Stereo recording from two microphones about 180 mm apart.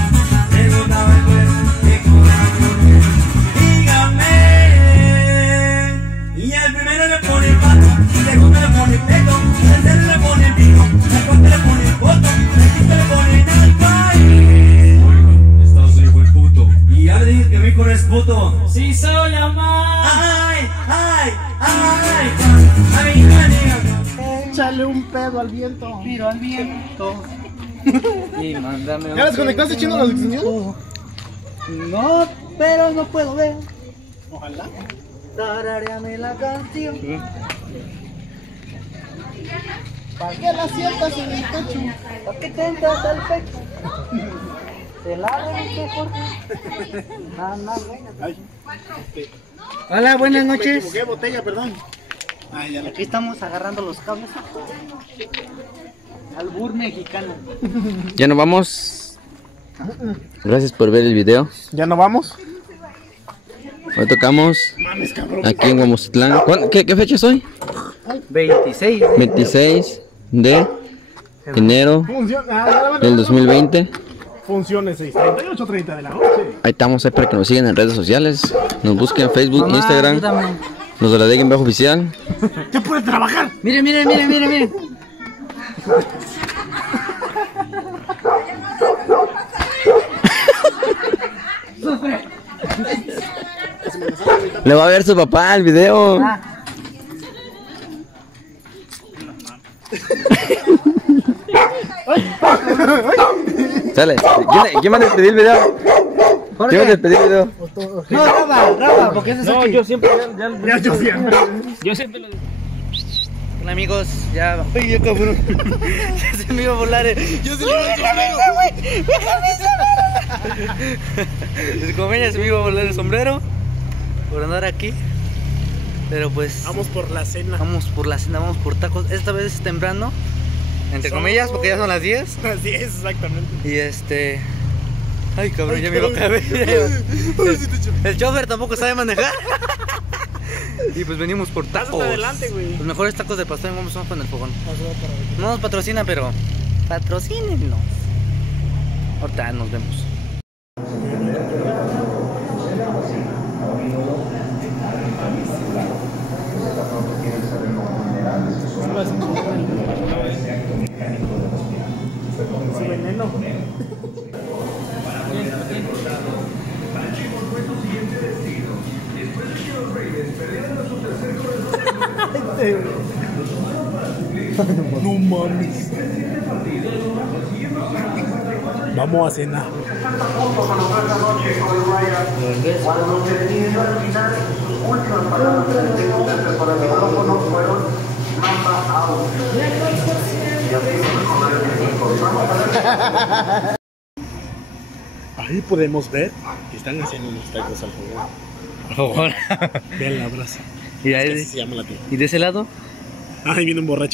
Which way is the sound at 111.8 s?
60° left (ahead or behind).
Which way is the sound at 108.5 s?
45° left (ahead or behind).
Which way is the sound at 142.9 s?
5° right (ahead or behind).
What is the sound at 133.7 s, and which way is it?
Speech, 5° right (ahead or behind).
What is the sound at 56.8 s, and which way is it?
Speech, 30° left (ahead or behind).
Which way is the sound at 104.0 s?
5° left (ahead or behind).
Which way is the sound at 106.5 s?
10° left (ahead or behind).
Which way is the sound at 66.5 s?
25° left (ahead or behind).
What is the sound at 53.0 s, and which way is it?
Speech, 40° right (ahead or behind).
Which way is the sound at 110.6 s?
15° left (ahead or behind).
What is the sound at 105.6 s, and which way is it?
Speech, 60° left (ahead or behind).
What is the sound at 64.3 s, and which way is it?
Speech, 30° left (ahead or behind).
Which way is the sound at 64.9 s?
45° left (ahead or behind).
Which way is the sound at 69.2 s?
40° left (ahead or behind).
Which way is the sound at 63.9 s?
15° left (ahead or behind).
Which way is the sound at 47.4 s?
10° right (ahead or behind).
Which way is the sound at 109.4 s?
50° right (ahead or behind).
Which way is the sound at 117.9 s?
15° left (ahead or behind).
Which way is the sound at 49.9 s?
80° right.